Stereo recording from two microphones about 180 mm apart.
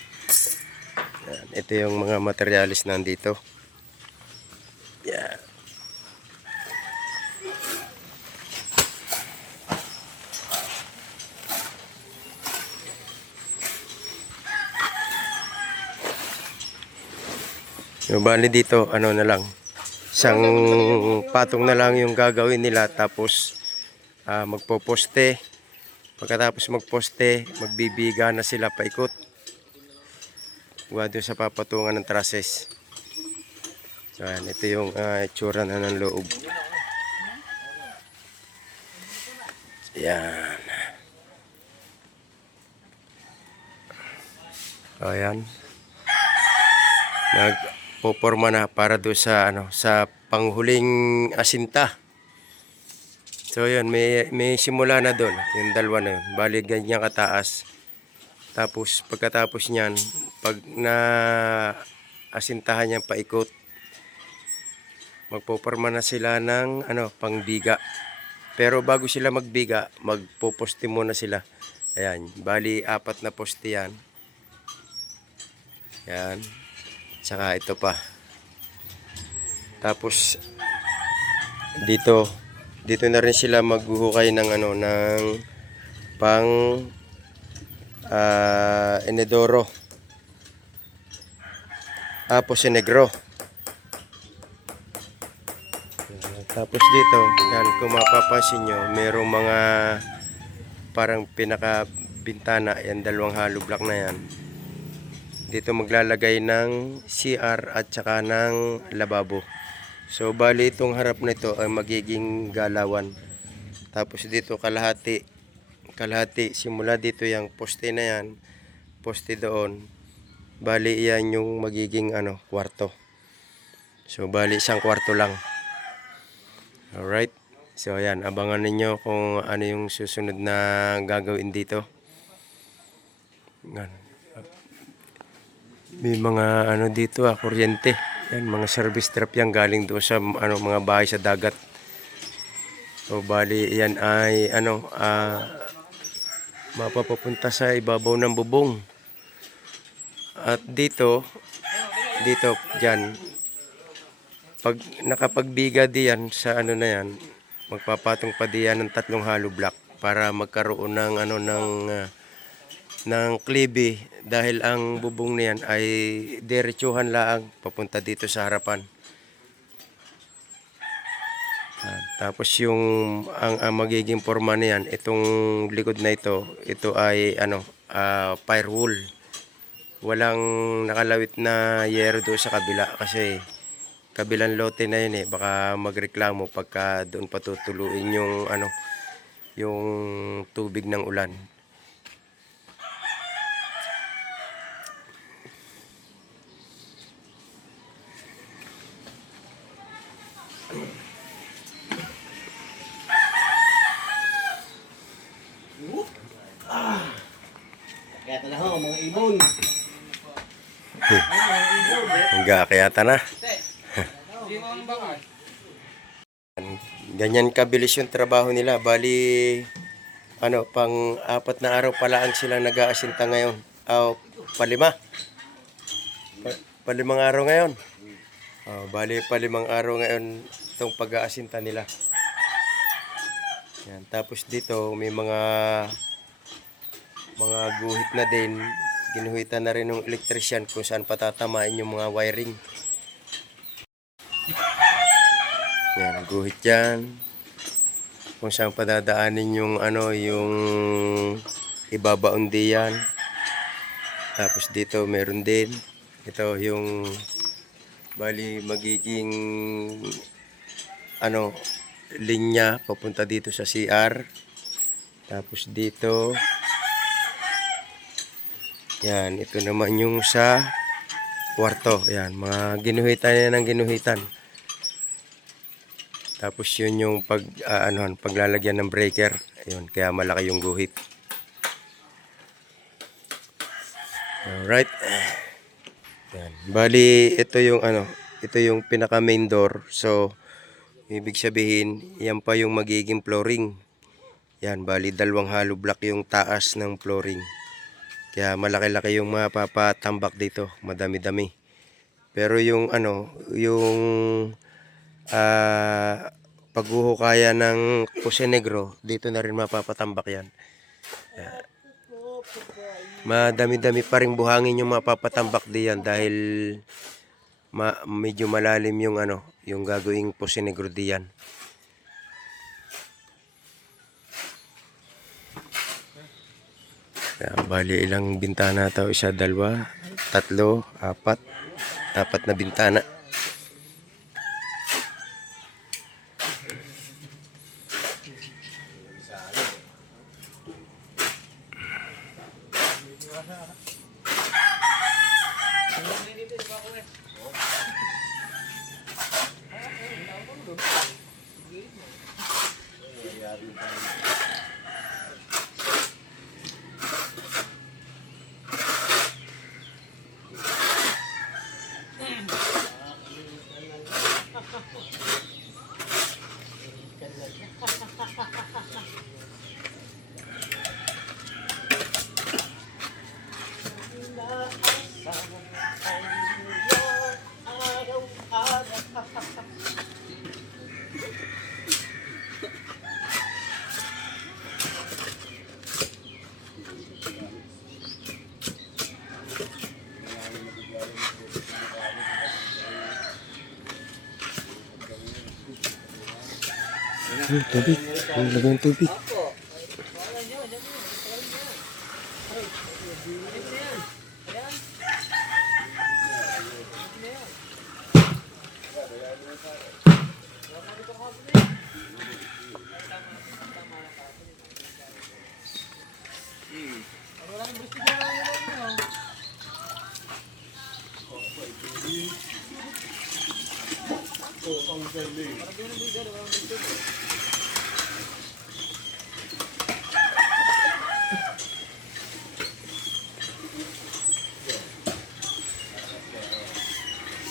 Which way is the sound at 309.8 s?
10° right (ahead or behind).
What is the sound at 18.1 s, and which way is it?
Speech, 10° right (ahead or behind).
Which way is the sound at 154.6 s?
10° right (ahead or behind).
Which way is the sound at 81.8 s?
25° right (ahead or behind).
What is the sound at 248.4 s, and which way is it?
Speech, centre (ahead or behind).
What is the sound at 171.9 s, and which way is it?
Speech, 5° right (ahead or behind).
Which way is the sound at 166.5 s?
25° right (ahead or behind).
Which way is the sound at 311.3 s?
Centre (ahead or behind).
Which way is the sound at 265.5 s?
30° right (ahead or behind).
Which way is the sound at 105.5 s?
10° right (ahead or behind).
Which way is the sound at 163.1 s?
5° left (ahead or behind).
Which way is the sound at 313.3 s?
10° right (ahead or behind).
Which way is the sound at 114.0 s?
10° right (ahead or behind).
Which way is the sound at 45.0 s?
5° right (ahead or behind).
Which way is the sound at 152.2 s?
5° right (ahead or behind).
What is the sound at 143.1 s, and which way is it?
Speech, 15° right (ahead or behind).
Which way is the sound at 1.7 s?
15° right (ahead or behind).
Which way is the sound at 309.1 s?
25° right (ahead or behind).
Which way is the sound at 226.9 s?
5° left (ahead or behind).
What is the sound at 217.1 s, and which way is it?
A man's voice, 5° left (ahead or behind).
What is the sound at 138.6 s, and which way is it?
Speech, 20° right (ahead or behind).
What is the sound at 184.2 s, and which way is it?
Speech, 5° right (ahead or behind).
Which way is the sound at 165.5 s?
Centre (ahead or behind).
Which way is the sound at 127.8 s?
15° right (ahead or behind).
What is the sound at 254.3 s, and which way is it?
Speech, 10° right (ahead or behind).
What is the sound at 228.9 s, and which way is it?
A man's voice, 5° left (ahead or behind).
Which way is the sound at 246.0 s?
5° left (ahead or behind).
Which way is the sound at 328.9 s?
25° right (ahead or behind).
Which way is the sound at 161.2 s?
10° left (ahead or behind).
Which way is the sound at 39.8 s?
5° right (ahead or behind).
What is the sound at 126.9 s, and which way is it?
Speech, 5° right (ahead or behind).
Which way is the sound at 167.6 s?
5° left (ahead or behind).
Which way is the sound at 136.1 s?
Centre (ahead or behind).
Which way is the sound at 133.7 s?
Centre (ahead or behind).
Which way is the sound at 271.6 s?
5° left (ahead or behind).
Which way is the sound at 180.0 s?
10° right (ahead or behind).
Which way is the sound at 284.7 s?
Centre (ahead or behind).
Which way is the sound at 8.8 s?
30° right (ahead or behind).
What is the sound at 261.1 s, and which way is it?
Speech, 5° left (ahead or behind).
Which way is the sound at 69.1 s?
10° right (ahead or behind).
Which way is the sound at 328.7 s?
15° right (ahead or behind).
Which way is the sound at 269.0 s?
5° right (ahead or behind).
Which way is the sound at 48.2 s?
Centre (ahead or behind).